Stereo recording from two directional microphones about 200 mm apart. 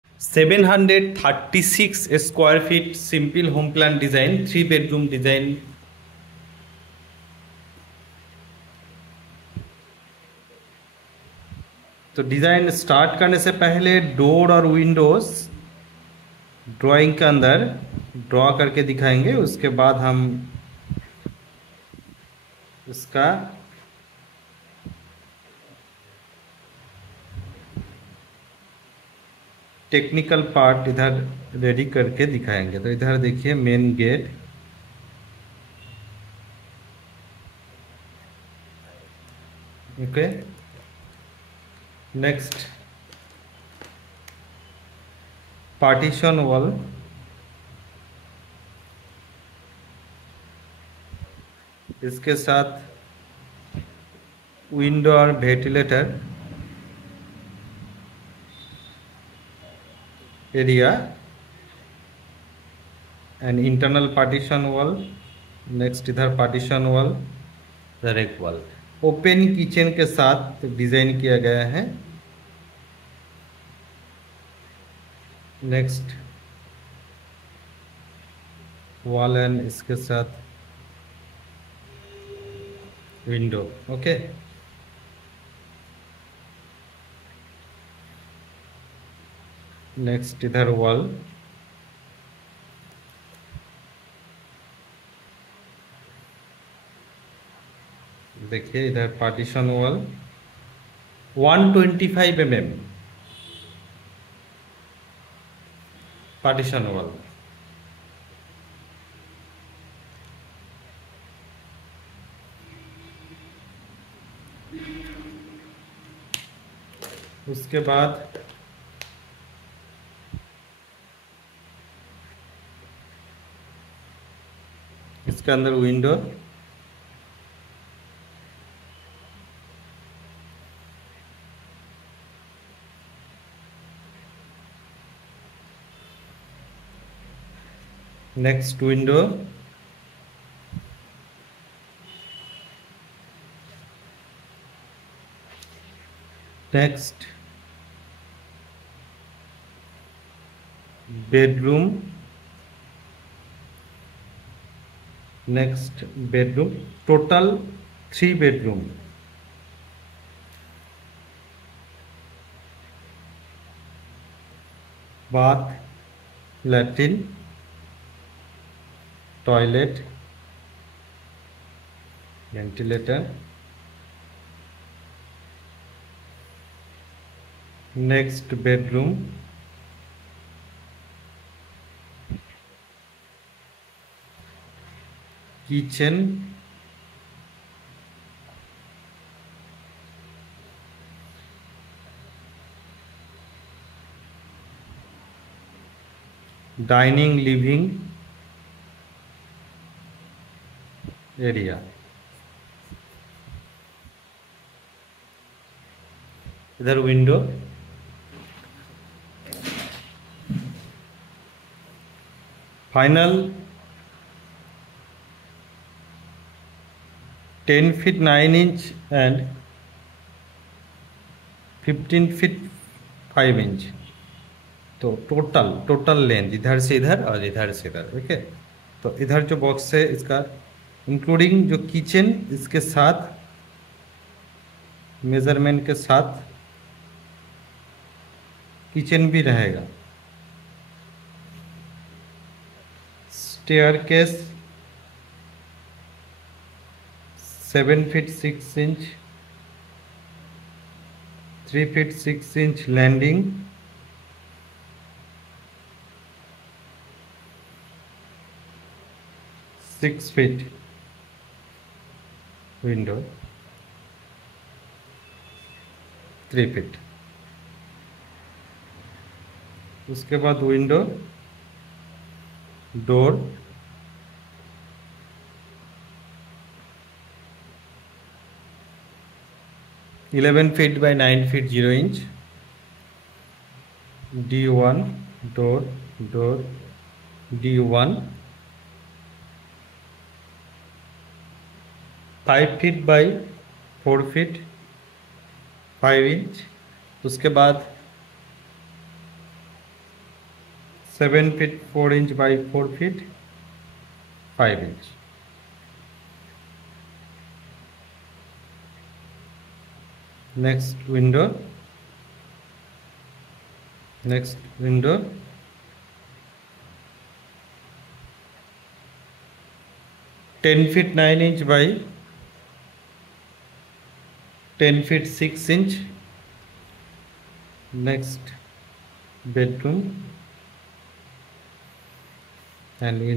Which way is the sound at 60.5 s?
65° right (ahead or behind).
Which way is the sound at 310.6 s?
65° right (ahead or behind).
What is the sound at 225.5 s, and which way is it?
Speech, 60° right (ahead or behind).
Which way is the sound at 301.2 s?
60° right (ahead or behind).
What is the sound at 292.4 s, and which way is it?
Speech, 55° right (ahead or behind).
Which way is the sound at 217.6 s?
60° right (ahead or behind).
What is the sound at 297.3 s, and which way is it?
Speech, 60° right (ahead or behind).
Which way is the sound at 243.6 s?
60° right (ahead or behind).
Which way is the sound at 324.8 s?
55° right (ahead or behind).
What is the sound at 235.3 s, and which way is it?
Speech, 60° right (ahead or behind).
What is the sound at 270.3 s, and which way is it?
A man's voice, 55° right (ahead or behind).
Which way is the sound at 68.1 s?
50° right (ahead or behind).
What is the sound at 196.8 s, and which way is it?
Speech, 65° right (ahead or behind).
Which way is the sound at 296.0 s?
60° right (ahead or behind).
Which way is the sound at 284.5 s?
60° right (ahead or behind).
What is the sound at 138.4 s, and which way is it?
Speech, 65° right (ahead or behind).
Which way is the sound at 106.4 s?
55° right (ahead or behind).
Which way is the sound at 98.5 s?
60° right (ahead or behind).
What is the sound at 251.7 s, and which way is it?
Speech, 60° right (ahead or behind).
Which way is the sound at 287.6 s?
65° right (ahead or behind).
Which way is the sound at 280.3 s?
60° right (ahead or behind).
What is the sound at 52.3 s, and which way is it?
Speech, 65° right (ahead or behind).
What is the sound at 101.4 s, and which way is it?
Speech, 60° right (ahead or behind).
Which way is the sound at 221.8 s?
60° right (ahead or behind).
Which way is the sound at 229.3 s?
60° right (ahead or behind).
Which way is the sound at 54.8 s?
60° right (ahead or behind).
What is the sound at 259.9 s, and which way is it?
Speech, 60° right (ahead or behind).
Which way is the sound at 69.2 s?
60° right (ahead or behind).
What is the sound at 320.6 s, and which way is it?
Speech, 55° right (ahead or behind).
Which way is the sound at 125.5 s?
60° right (ahead or behind).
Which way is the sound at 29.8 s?
60° right (ahead or behind).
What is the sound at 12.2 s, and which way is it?
Speech, 60° right (ahead or behind).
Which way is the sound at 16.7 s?
60° right (ahead or behind).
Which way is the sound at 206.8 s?
55° right (ahead or behind).